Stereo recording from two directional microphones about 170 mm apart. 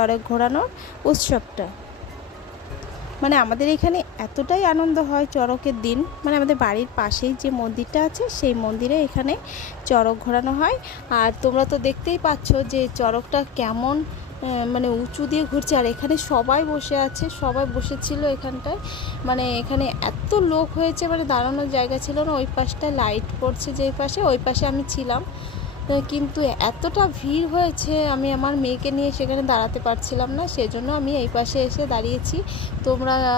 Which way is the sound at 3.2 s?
40° left (ahead or behind).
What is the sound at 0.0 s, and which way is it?
Speech, 50° left (ahead or behind).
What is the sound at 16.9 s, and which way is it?
Speech, 40° left (ahead or behind).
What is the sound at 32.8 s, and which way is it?
Speech, 25° left (ahead or behind).